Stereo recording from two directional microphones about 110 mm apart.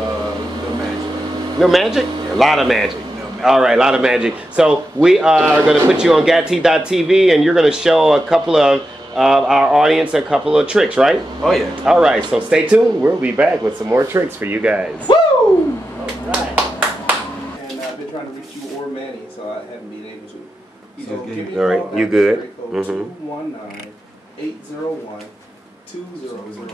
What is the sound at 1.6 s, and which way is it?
A man's voice, centre (ahead or behind).